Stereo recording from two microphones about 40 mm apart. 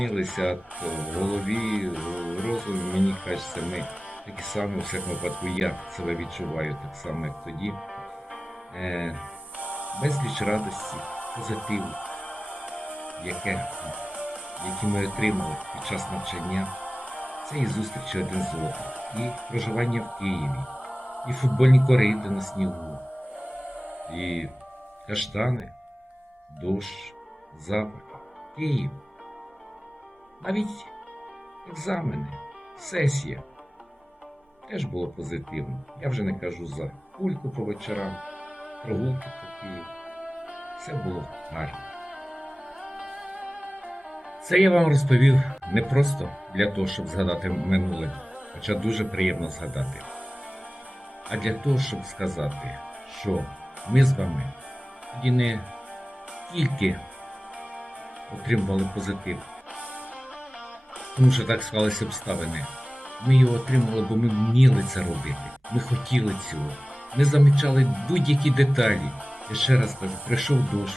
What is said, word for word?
в голові, в розумі, мені кажеться, ми такі самі, у всякому випадку я себе відчуваю так само, як тоді. Е, безліч радості, позитиву, яке, які ми отримали під час навчання. Це і зустрічі один з одним, і проживання в Києві, і футбольні корита на снігу, і каштани, дощ, запахи, Київ. Навіть екзамени, сесія теж було позитивно. Я вже не кажу за кульку по вечорам, прогулки по Києву. Все було гарно. Це я вам розповів не просто для того, щоб згадати минуле, хоча дуже приємно згадати, а для того, щоб сказати, що ми з вами тоді не тільки отримували позитив, тому що так склалися обставини. Ми його отримали, бо ми вміли це робити, ми хотіли цього. Ми замічали будь-які деталі. Я ще раз кажу, прийшов дощ,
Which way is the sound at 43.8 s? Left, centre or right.
Centre.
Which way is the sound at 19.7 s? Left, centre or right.
Centre.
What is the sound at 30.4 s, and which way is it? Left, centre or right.
Music, centre.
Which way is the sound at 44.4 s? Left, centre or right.
Centre.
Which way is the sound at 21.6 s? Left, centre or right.
Centre.